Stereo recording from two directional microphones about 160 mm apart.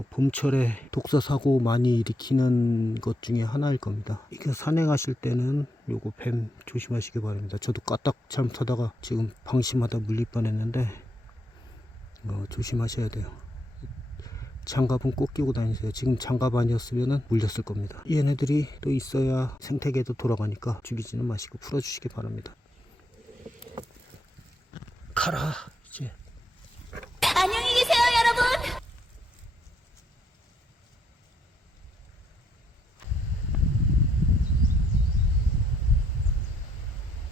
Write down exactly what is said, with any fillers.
봄철에 독사 사고 많이 일으키는 것 중에 하나일 겁니다. 이게 산행하실 때는 요거 뱀 조심하시기 바랍니다. 저도 까딱 잘못하다가 지금 방심하다 물릴 뻔했는데 어, 조심하셔야 돼요. 장갑은 꼭 끼고 다니세요. 지금 장갑 아니었으면 물렸을 겁니다. 얘네들이 또 있어야 생태계도 돌아가니까 죽이지는 마시고 풀어주시기 바랍니다. 가라 이제. 안녕히 계세요 여러분.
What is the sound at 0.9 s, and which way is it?
Speech, 25° left (ahead or behind).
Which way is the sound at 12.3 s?
20° left (ahead or behind).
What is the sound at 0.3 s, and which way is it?
Speech, 10° left (ahead or behind).